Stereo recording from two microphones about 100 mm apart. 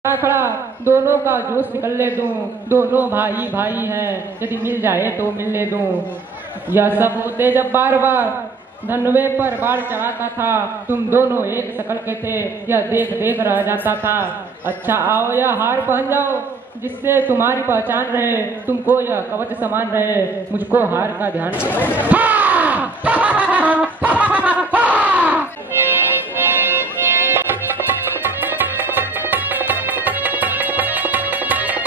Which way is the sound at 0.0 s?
20° right (ahead or behind).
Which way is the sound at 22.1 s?
15° right (ahead or behind).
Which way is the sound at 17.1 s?
20° right (ahead or behind).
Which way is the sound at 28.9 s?
20° right (ahead or behind).